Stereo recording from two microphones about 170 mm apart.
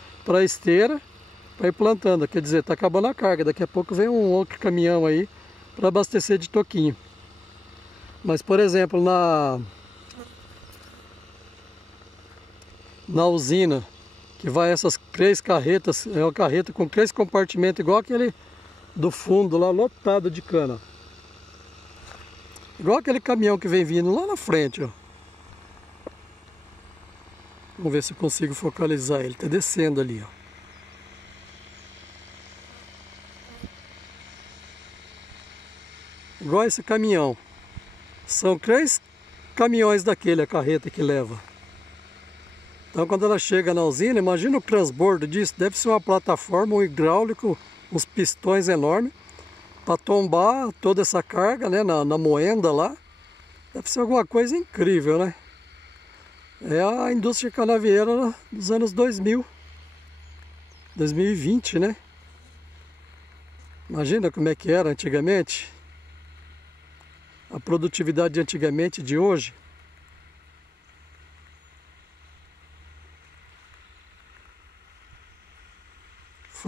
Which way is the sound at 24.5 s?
15° right (ahead or behind).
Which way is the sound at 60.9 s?
10° right (ahead or behind).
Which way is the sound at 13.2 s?
10° right (ahead or behind).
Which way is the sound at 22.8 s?
10° right (ahead or behind).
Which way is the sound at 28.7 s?
15° right (ahead or behind).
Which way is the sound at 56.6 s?
10° right (ahead or behind).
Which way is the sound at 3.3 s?
5° left (ahead or behind).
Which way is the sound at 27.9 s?
10° right (ahead or behind).